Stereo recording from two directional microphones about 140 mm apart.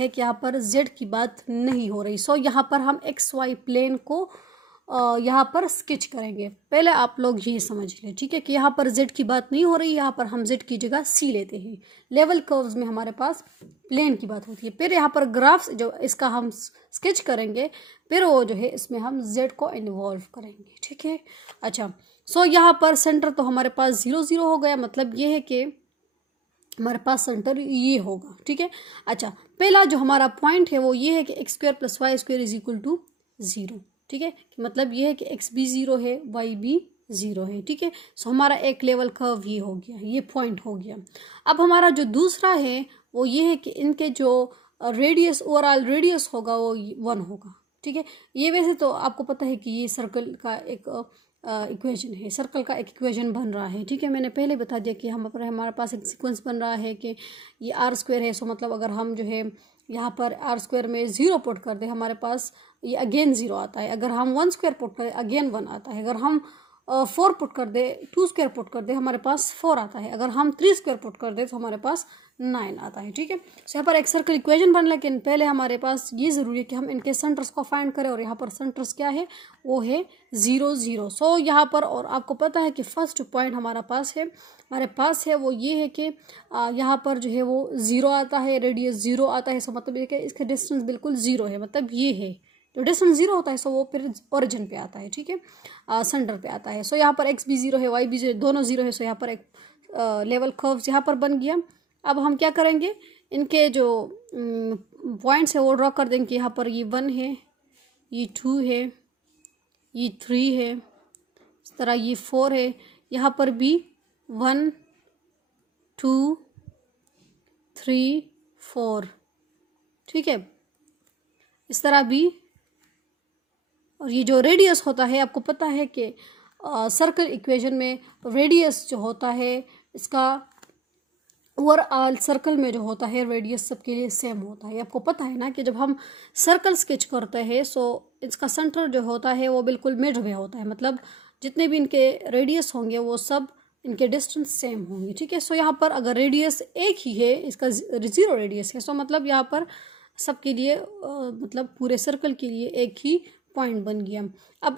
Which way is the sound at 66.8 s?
35° right (ahead or behind).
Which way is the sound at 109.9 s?
40° right (ahead or behind).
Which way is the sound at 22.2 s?
40° right (ahead or behind).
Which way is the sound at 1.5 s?
20° right (ahead or behind).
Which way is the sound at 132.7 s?
35° right (ahead or behind).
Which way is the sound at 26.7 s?
40° right (ahead or behind).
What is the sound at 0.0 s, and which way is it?
A woman's voice, 35° right (ahead or behind).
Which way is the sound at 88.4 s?
35° right (ahead or behind).